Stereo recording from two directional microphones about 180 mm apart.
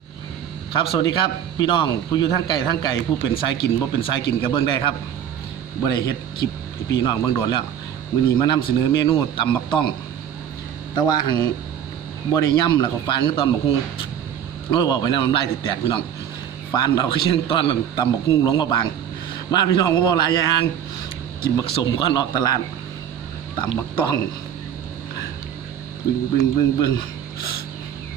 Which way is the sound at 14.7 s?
25° left (ahead or behind).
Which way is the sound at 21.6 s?
30° left (ahead or behind).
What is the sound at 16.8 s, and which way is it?
A man's voice, 25° left (ahead or behind).